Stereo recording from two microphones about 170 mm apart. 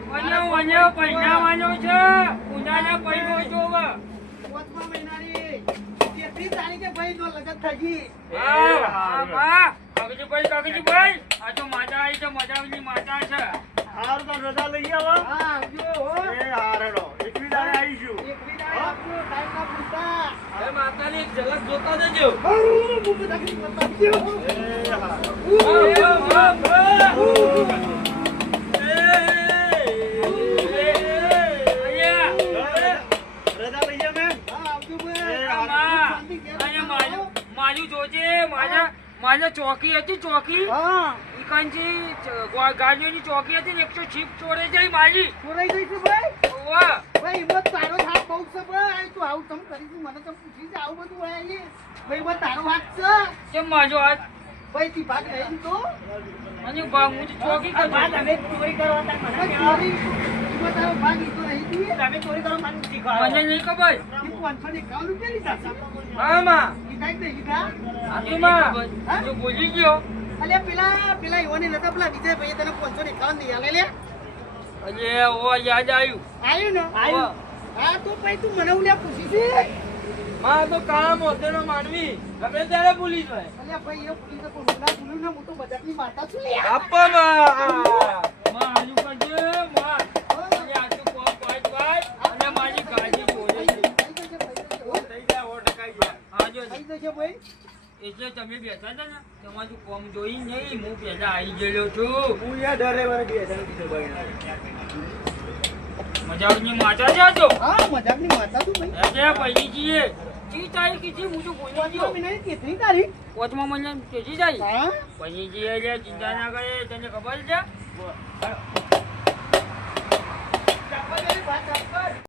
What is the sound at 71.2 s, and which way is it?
Speech, 75° left (ahead or behind).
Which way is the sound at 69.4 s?
25° right (ahead or behind).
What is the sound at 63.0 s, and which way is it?
Speech, 25° right (ahead or behind).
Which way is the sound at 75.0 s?
Centre (ahead or behind).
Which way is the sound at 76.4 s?
80° left.